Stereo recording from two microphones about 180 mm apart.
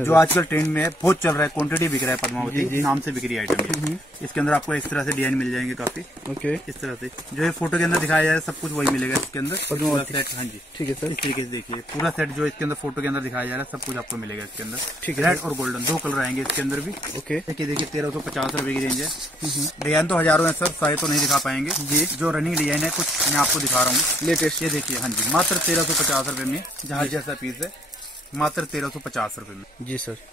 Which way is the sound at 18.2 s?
Centre (ahead or behind).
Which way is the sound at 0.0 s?
15° left (ahead or behind).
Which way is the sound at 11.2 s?
25° left (ahead or behind).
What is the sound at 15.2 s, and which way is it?
Speech, centre (ahead or behind).